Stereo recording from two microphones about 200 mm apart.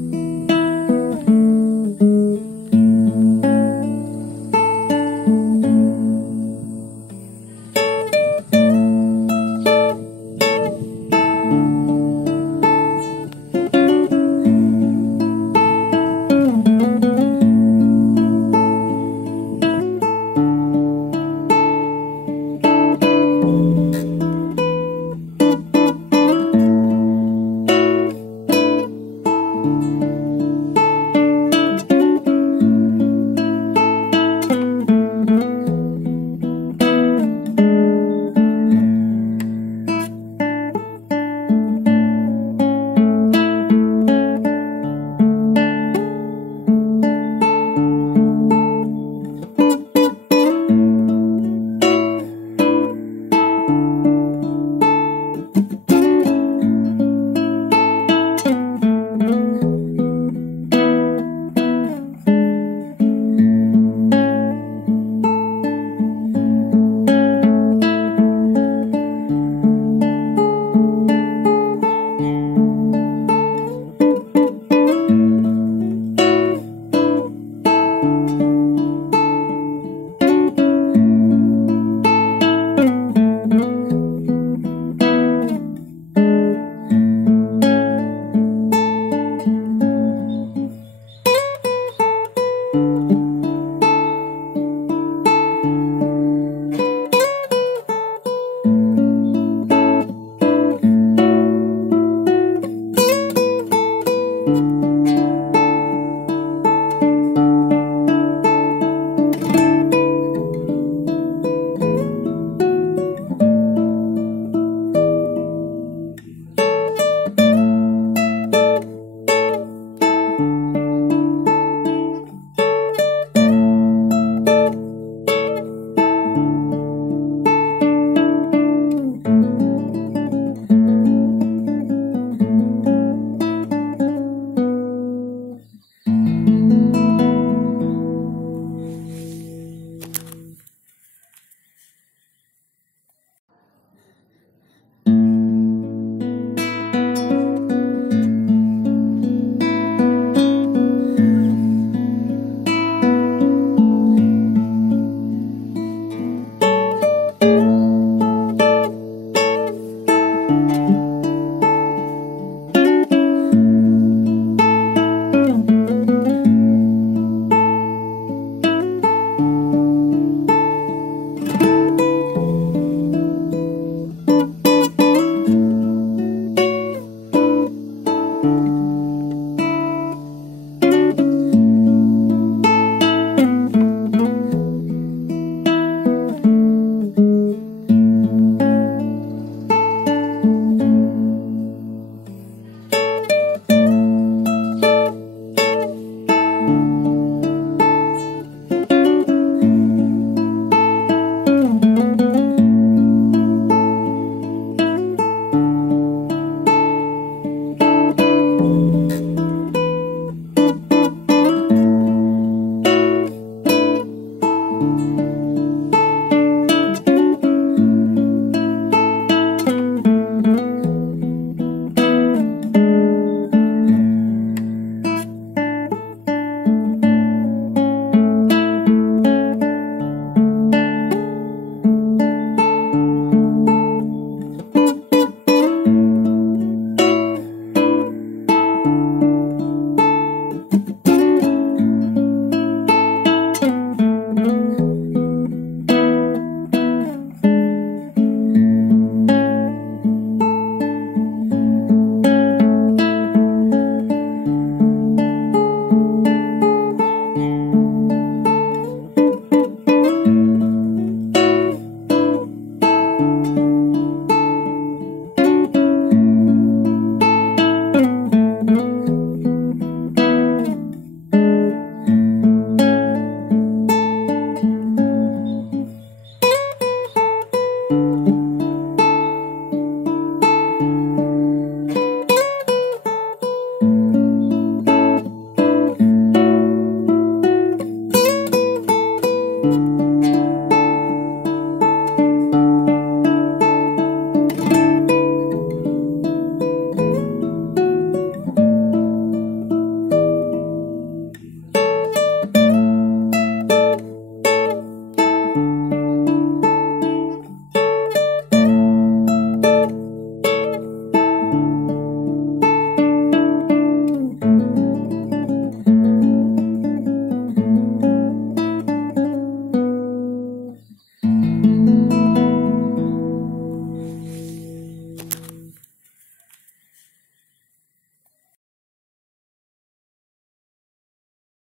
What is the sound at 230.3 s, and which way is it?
Music, 35° left (ahead or behind).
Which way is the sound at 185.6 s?
35° left (ahead or behind).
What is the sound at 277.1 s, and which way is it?
Music, 35° left (ahead or behind).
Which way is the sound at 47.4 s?
35° left (ahead or behind).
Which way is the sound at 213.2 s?
35° left (ahead or behind).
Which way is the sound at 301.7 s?
35° left (ahead or behind).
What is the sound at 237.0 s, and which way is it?
Music, 30° left (ahead or behind).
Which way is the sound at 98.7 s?
35° left (ahead or behind).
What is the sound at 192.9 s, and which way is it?
Music, 35° left (ahead or behind).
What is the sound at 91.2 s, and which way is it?
Music, 30° left (ahead or behind).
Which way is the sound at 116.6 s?
30° left (ahead or behind).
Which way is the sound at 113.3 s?
35° left (ahead or behind).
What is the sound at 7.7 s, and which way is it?
Music, 35° left (ahead or behind).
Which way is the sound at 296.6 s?
50° left (ahead or behind).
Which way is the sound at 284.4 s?
40° left (ahead or behind).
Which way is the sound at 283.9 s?
35° left (ahead or behind).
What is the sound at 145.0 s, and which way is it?
Music, 35° left (ahead or behind).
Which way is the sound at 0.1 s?
35° left (ahead or behind).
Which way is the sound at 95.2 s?
35° left (ahead or behind).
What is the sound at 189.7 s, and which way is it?
Music, 35° left (ahead or behind).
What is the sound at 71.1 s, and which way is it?
Music, 35° left (ahead or behind).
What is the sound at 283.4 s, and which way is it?
Music, 55° left (ahead or behind).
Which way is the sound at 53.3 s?
35° left (ahead or behind).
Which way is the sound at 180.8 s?
35° left (ahead or behind).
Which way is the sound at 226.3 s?
35° left (ahead or behind).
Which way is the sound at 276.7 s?
60° left (ahead or behind).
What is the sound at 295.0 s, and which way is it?
Music, 50° left (ahead or behind).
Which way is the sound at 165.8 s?
35° left (ahead or behind).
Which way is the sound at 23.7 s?
35° left (ahead or behind).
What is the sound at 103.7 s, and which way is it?
Music, 35° left (ahead or behind).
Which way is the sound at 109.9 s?
50° left (ahead or behind).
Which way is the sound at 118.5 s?
35° left (ahead or behind).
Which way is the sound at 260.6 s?
35° left (ahead or behind).